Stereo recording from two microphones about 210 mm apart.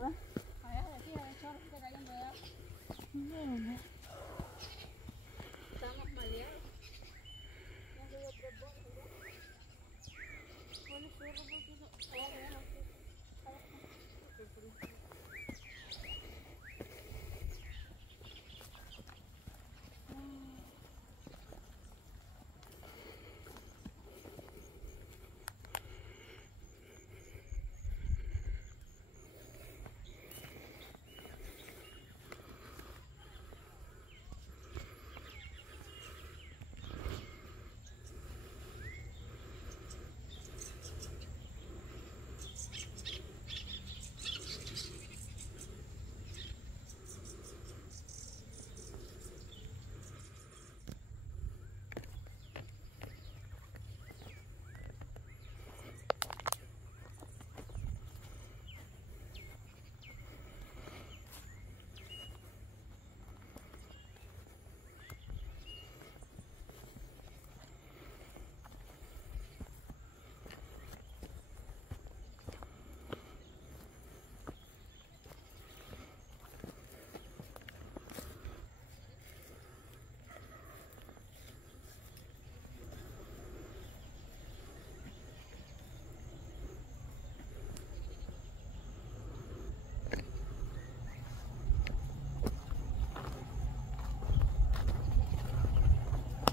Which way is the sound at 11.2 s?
50° right (ahead or behind).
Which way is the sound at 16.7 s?
10° left (ahead or behind).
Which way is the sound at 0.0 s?
15° left (ahead or behind).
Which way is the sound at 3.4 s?
10° left (ahead or behind).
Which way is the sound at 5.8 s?
55° left (ahead or behind).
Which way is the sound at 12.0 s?
50° right (ahead or behind).